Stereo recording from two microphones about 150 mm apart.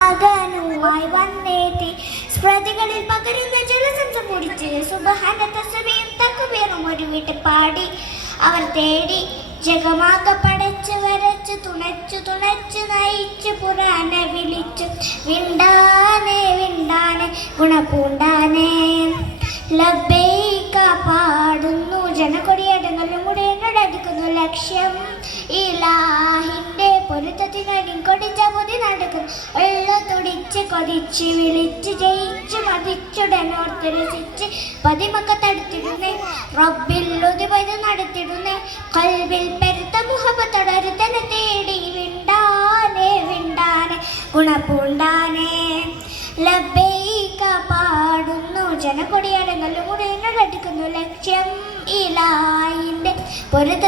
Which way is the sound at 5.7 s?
30° right (ahead or behind).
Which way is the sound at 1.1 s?
30° right (ahead or behind).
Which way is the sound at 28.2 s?
25° right (ahead or behind).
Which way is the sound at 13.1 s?
30° right (ahead or behind).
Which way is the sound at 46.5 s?
60° right (ahead or behind).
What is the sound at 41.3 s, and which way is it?
Child singing, 25° right (ahead or behind).